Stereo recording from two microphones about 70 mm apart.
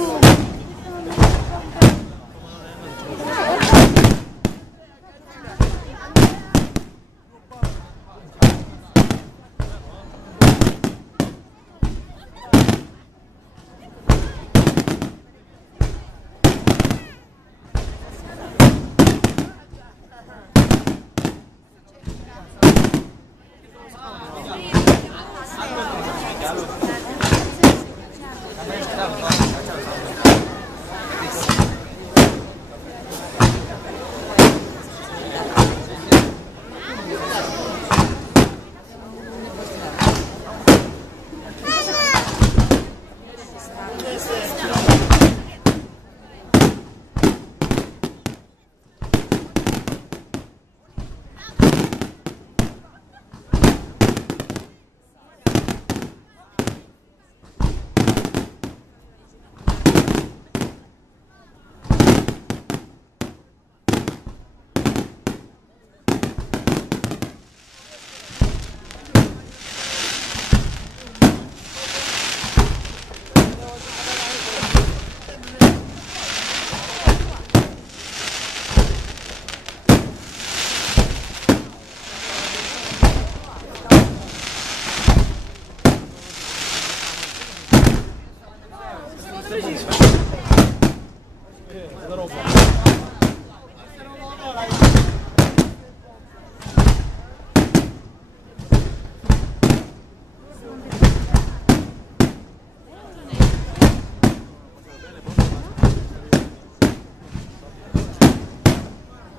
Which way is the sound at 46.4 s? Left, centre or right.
Centre.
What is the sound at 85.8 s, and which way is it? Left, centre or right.
Fireworks, centre.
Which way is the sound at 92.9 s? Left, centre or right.
Centre.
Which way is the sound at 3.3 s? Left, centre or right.
Left.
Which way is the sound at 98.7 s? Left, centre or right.
Centre.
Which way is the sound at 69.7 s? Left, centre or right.
Centre.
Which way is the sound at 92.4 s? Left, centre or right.
Centre.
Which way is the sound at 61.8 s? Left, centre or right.
Centre.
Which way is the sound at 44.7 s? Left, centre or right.
Centre.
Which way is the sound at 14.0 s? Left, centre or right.
Centre.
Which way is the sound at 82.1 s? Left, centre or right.
Centre.